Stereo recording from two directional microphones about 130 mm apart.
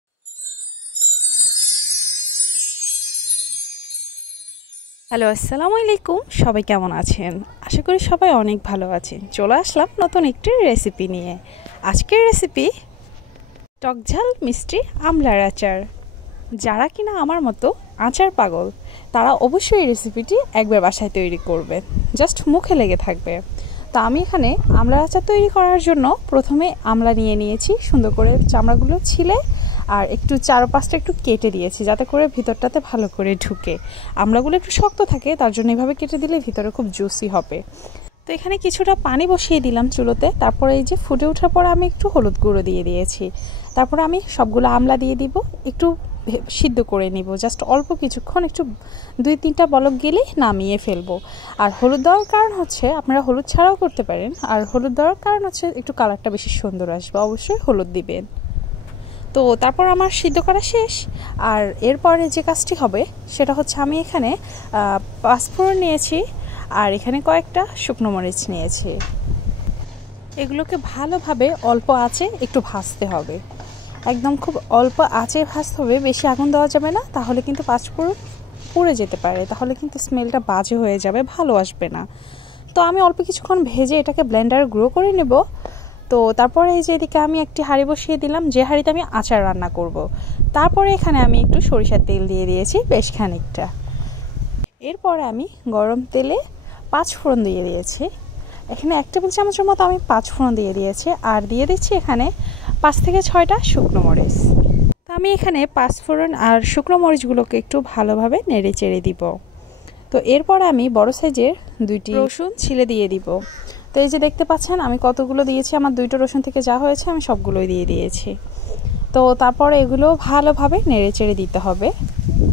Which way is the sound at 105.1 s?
90° left.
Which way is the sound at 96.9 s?
20° left (ahead or behind).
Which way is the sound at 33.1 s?
70° left (ahead or behind).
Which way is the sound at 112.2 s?
60° left (ahead or behind).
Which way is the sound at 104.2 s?
25° left (ahead or behind).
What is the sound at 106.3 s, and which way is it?
Speech, 90° left.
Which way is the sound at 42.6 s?
40° left (ahead or behind).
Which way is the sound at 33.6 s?
50° left (ahead or behind).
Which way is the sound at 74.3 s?
15° left (ahead or behind).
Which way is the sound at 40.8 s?
35° left (ahead or behind).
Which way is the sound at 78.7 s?
35° left (ahead or behind).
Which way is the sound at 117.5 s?
55° left (ahead or behind).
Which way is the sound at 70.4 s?
65° left (ahead or behind).